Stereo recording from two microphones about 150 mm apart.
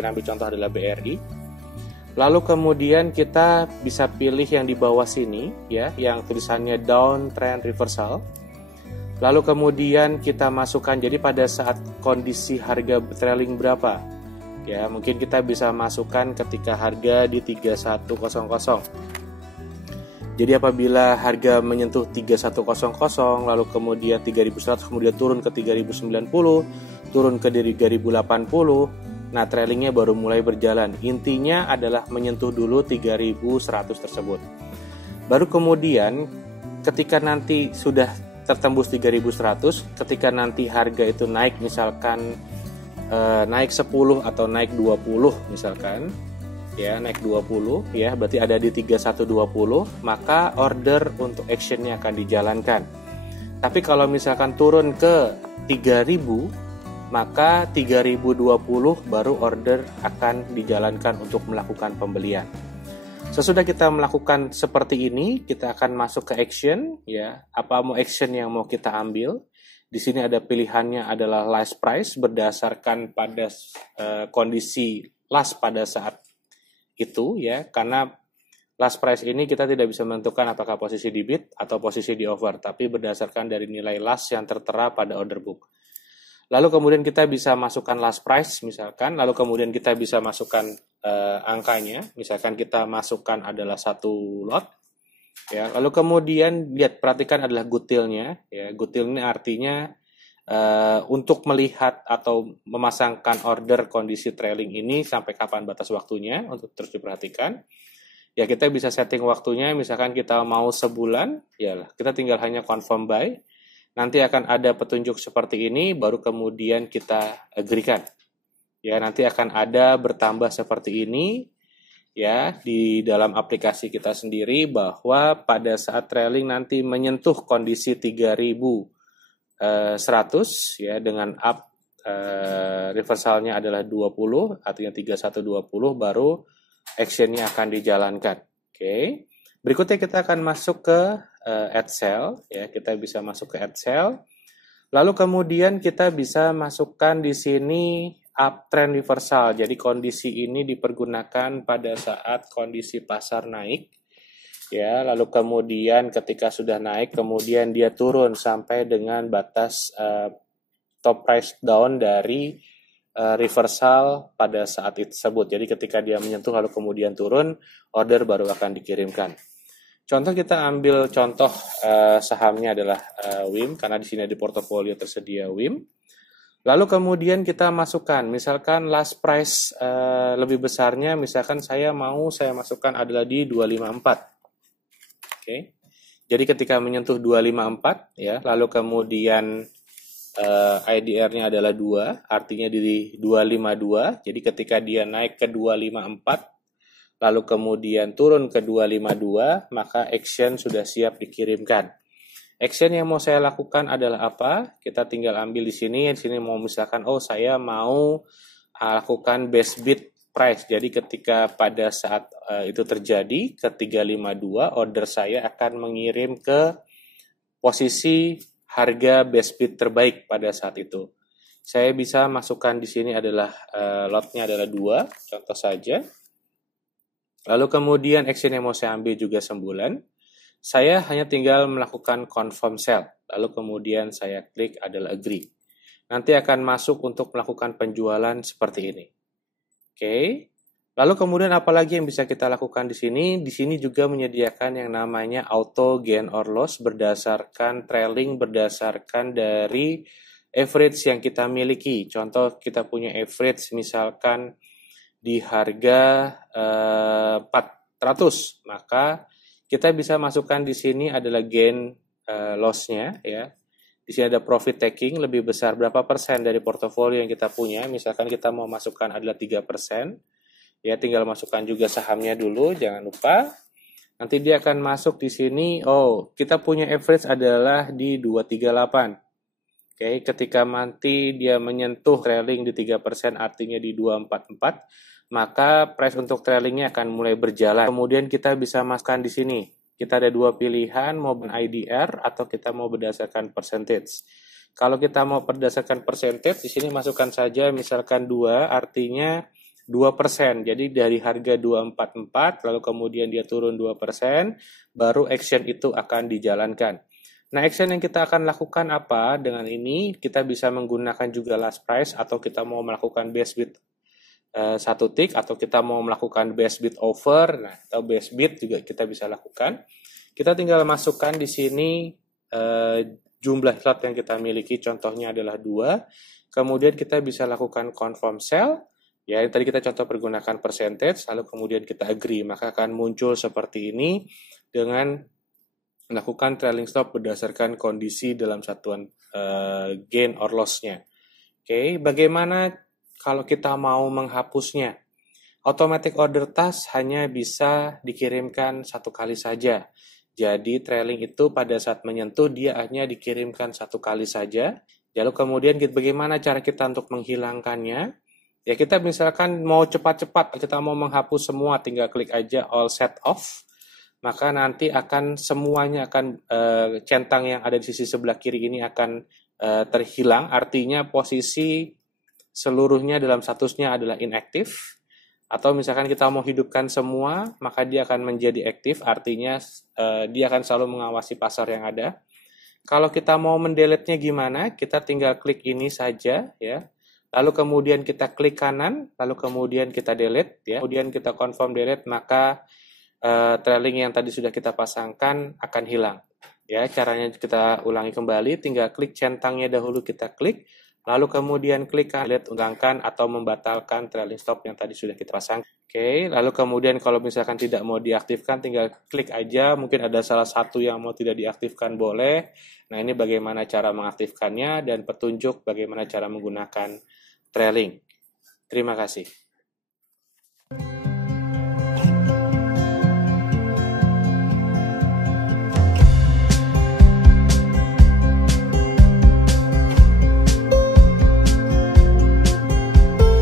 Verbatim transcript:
ambil contoh adalah B R I. Lalu kemudian kita bisa pilih yang di bawah sini ya, yang tulisannya downtrend reversal. Lalu kemudian kita masukkan, jadi pada saat kondisi harga trailing berapa ya, mungkin kita bisa masukkan ketika harga di tiga satu nol nol. Jadi apabila harga menyentuh tiga satu nol nol, lalu kemudian tiga ribu seratus, kemudian turun ke tiga ribu sembilan puluh, turun ke tiga ribu delapan puluh, nah trailingnya baru mulai berjalan. Intinya adalah menyentuh dulu tiga ribu seratus tersebut. Baru kemudian ketika nanti sudah tertembus tiga ribu seratus, ketika nanti harga itu naik misalkan e, naik sepuluh atau naik dua puluh misalkan, ya naik dua puluh ya, berarti ada di tiga satu dua nol, maka order untuk actionnya akan dijalankan. Tapi kalau misalkan turun ke tiga ribu, maka tiga ribu dua puluh baru order akan dijalankan untuk melakukan pembelian. Sesudah kita melakukan seperti ini, kita akan masuk ke action ya. Apa mau action yang mau kita ambil? Di sini ada pilihannya adalah last price berdasarkan pada uh, kondisi last pada saat itu ya, karena last price ini kita tidak bisa menentukan apakah posisi di bid atau posisi di offer, tapi berdasarkan dari nilai last yang tertera pada order book. Lalu kemudian kita bisa masukkan last price misalkan, lalu kemudian kita bisa masukkan uh, angkanya, misalkan kita masukkan adalah satu lot ya. Lalu kemudian lihat, perhatikan adalah good till-nya ya. Good till ini artinya uh, untuk melihat atau memasangkan order kondisi trailing ini sampai kapan batas waktunya, untuk terus diperhatikan. Ya kita bisa setting waktunya, misalkan kita mau sebulan, ya kita tinggal hanya confirm buy. Nanti akan ada petunjuk seperti ini, baru kemudian kita agree-kan. Ya, nanti akan ada bertambah seperti ini ya di dalam aplikasi kita sendiri, bahwa pada saat trailing nanti menyentuh kondisi tiga ribu seratus ya, dengan up eh, reversalnya adalah dua puluh, artinya tiga satu dua nol, baru actionnya akan dijalankan. Oke. Okay. Berikutnya kita akan masuk ke uh, add sell ya, kita bisa masuk ke add sell. Lalu kemudian kita bisa masukkan di sini uptrend reversal. Jadi kondisi ini dipergunakan pada saat kondisi pasar naik ya, lalu kemudian ketika sudah naik kemudian dia turun sampai dengan batas uh, top price down dari uh, reversal pada saat tersebut. Jadi ketika dia menyentuh lalu kemudian turun, order baru akan dikirimkan. Contoh, kita ambil contoh uh, sahamnya adalah uh, W I M, karena di sini di portofolio tersedia W I M. Lalu kemudian kita masukkan, misalkan last price uh, lebih besarnya, misalkan saya mau saya masukkan adalah di dua lima empat. Oke. Okay. Jadi ketika menyentuh dua lima empat ya, lalu kemudian uh, I D R-nya adalah dua, artinya di dua lima dua. Jadi ketika dia naik ke dua lima empat lalu kemudian turun ke dua lima dua, maka action sudah siap dikirimkan. Action yang mau saya lakukan adalah apa? Kita tinggal ambil di sini. Di sini mau misalkan, oh saya mau lakukan best bid price. Jadi ketika pada saat uh, itu terjadi ke tiga lima dua, order saya akan mengirim ke posisi harga best bid terbaik pada saat itu. Saya bisa masukkan di sini adalah uh, lotnya adalah dua, contoh saja. Lalu kemudian action yang mau saya ambil juga sembulan. Saya hanya tinggal melakukan confirm cell. Lalu kemudian saya klik adalah agree. Nanti akan masuk untuk melakukan penjualan seperti ini. Oke. Lalu kemudian apa lagi yang bisa kita lakukan di sini? Di sini juga menyediakan yang namanya auto gain or loss berdasarkan trailing, berdasarkan dari average yang kita miliki. Contoh kita punya average misalkan di harga eh, empat ratus, maka kita bisa masukkan di sini adalah gain eh, loss-nya ya. Di sini ada profit taking lebih besar berapa persen dari portofolio yang kita punya. Misalkan kita mau masukkan adalah tiga persen. Ya, tinggal masukkan juga sahamnya dulu, jangan lupa. Nanti dia akan masuk di sini. Oh, kita punya average adalah di dua tiga delapan. Oke, ketika nanti dia menyentuh trailing di tiga persen artinya di dua empat empat, maka price untuk trailingnya akan mulai berjalan. Kemudian kita bisa masukkan di sini. Kita ada dua pilihan, mau I D R atau kita mau berdasarkan percentage. Kalau kita mau berdasarkan percentage, di sini masukkan saja misalkan dua, artinya dua persen. Jadi dari harga dua empat empat, lalu kemudian dia turun dua persen, baru action itu akan dijalankan. Nah, action yang kita akan lakukan apa? Dengan ini kita bisa menggunakan juga last price, atau kita mau melakukan best bid uh, satu tick, atau kita mau melakukan best bid over, nah, atau best bid juga kita bisa lakukan. Kita tinggal masukkan di sini uh, jumlah lot yang kita miliki, contohnya adalah dua. Kemudian kita bisa lakukan confirm sell. Ya, tadi kita contoh pergunakan percentage, lalu kemudian kita agree, maka akan muncul seperti ini dengan melakukan trailing stop berdasarkan kondisi dalam satuan uh, gain or loss-nya. Oke, okay, bagaimana kalau kita mau menghapusnya? Automatic order task hanya bisa dikirimkan satu kali saja. Jadi trailing itu pada saat menyentuh dia hanya dikirimkan satu kali saja. Lalu kemudian bagaimana cara kita untuk menghilangkannya? Ya, kita misalkan mau cepat-cepat, kita mau menghapus semua, tinggal klik aja all set off. Maka nanti akan semuanya akan uh, centang yang ada di sisi sebelah kiri ini akan uh, terhilang. Artinya posisi seluruhnya dalam statusnya adalah inactive. Atau misalkan kita mau hidupkan semua, maka dia akan menjadi aktif. Artinya uh, dia akan selalu mengawasi pasar yang ada. Kalau kita mau mendelete-nya gimana? Kita tinggal klik ini saja, ya. Lalu kemudian kita klik kanan, lalu kemudian kita delete, ya. Kemudian kita confirm delete, maka Uh, trailing yang tadi sudah kita pasangkan akan hilang. Ya, caranya kita ulangi kembali, tinggal klik centangnya dahulu kita klik, lalu kemudian klik delete, hilangkan atau membatalkan trailing stop yang tadi sudah kita pasang. Oke, okay, lalu kemudian kalau misalkan tidak mau diaktifkan, tinggal klik aja. Mungkin ada salah satu yang mau tidak diaktifkan, boleh. Nah, ini bagaimana cara mengaktifkannya dan petunjuk bagaimana cara menggunakan trailing. Terima kasih.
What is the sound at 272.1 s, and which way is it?
Speech, 40° left (ahead or behind).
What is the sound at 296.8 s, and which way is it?
Speech, 30° left (ahead or behind).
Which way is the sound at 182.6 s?
30° left (ahead or behind).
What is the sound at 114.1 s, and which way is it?
Speech, 25° left (ahead or behind).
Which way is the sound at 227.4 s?
25° left (ahead or behind).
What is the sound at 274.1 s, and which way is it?
Speech, 25° left (ahead or behind).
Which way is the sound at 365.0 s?
25° left (ahead or behind).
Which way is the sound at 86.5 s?
25° left (ahead or behind).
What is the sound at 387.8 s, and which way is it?
A man's voice, 25° left (ahead or behind).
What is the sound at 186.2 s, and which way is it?
Speech, 25° left (ahead or behind).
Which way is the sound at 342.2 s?
30° left (ahead or behind).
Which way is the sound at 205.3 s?
25° left (ahead or behind).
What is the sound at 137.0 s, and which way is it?
Speech, 25° left (ahead or behind).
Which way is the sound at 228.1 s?
25° left (ahead or behind).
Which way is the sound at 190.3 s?
35° left (ahead or behind).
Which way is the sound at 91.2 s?
30° left (ahead or behind).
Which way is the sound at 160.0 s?
30° left (ahead or behind).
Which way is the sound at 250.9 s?
25° left (ahead or behind).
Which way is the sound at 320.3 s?
30° left (ahead or behind).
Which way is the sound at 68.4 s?
20° left (ahead or behind).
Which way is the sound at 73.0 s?
35° left (ahead or behind).